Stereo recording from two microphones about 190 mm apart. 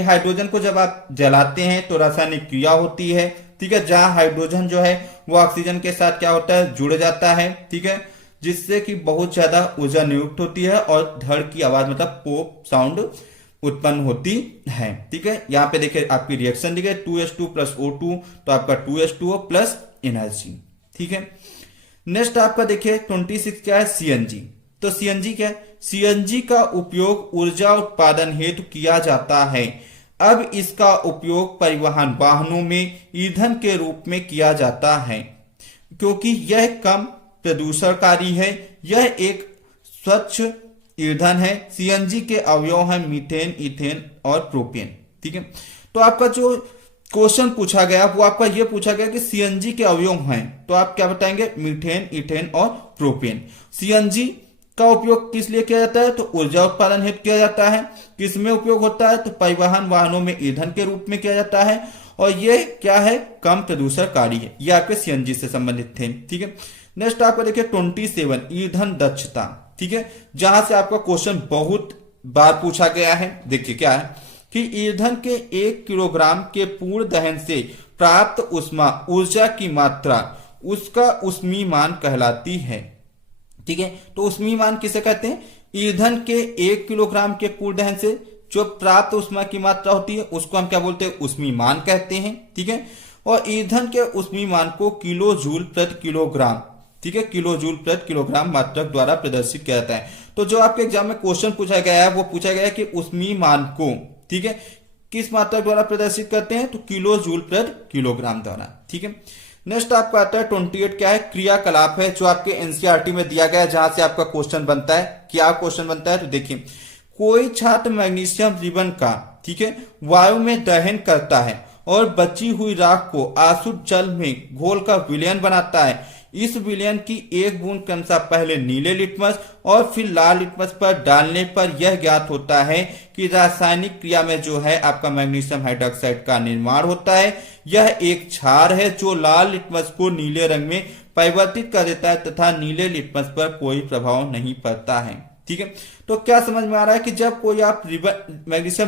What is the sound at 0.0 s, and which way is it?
Speech, 45° left (ahead or behind).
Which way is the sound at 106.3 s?
35° left (ahead or behind).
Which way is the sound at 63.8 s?
40° left (ahead or behind).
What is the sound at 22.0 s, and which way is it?
Speech, 40° left (ahead or behind).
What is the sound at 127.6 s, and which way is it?
A man's voice, 35° left (ahead or behind).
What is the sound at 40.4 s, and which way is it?
Speech, 40° left (ahead or behind).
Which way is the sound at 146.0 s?
35° left (ahead or behind).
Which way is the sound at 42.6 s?
40° left (ahead or behind).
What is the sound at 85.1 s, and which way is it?
Speech, 35° left (ahead or behind).